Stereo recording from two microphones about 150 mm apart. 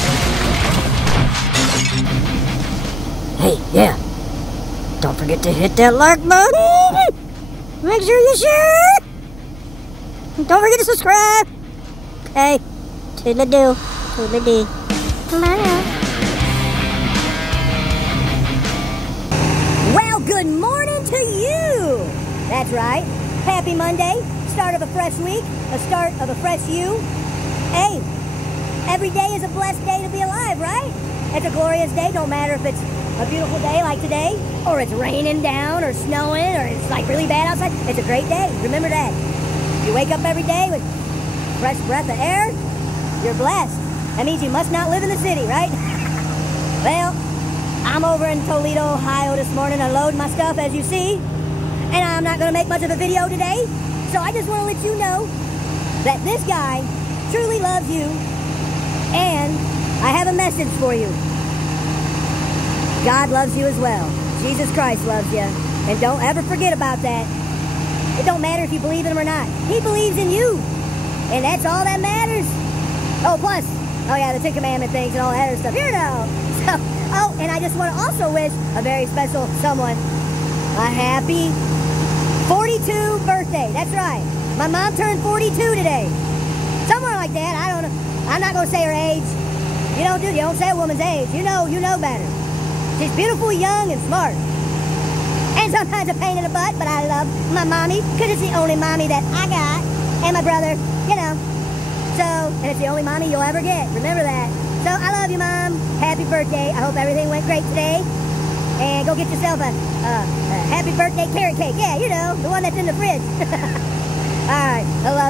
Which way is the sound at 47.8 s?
5° left (ahead or behind).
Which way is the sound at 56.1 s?
10° left (ahead or behind).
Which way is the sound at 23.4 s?
5° left (ahead or behind).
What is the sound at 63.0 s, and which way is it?
Speech, 15° left (ahead or behind).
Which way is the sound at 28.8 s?
5° left (ahead or behind).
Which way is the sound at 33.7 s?
Centre (ahead or behind).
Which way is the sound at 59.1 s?
10° left (ahead or behind).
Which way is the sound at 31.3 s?
Centre (ahead or behind).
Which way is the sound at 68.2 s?
5° left (ahead or behind).